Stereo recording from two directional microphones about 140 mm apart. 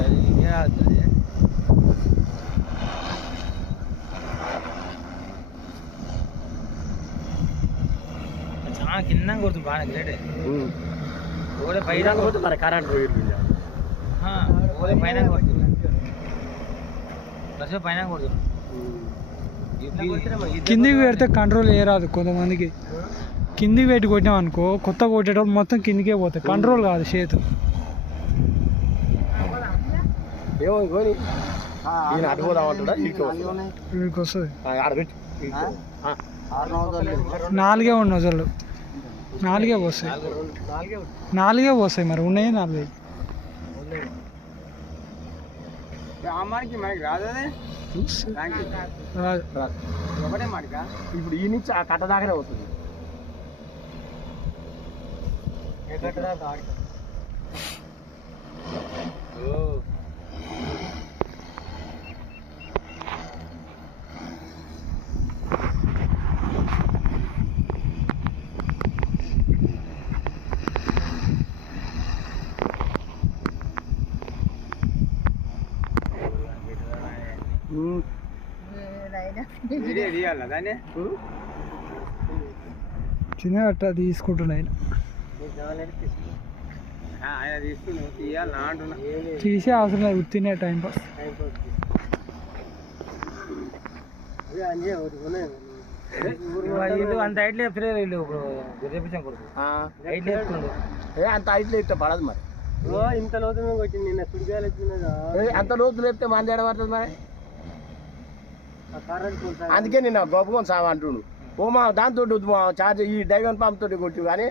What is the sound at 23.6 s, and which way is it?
Speech, 35° left (ahead or behind).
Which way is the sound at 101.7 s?
50° left (ahead or behind).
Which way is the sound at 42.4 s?
30° left (ahead or behind).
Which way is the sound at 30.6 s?
35° left (ahead or behind).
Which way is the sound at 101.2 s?
40° left (ahead or behind).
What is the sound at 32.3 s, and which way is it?
Speech, 20° left (ahead or behind).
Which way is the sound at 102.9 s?
15° left (ahead or behind).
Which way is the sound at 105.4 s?
40° left (ahead or behind).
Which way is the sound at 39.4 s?
20° left (ahead or behind).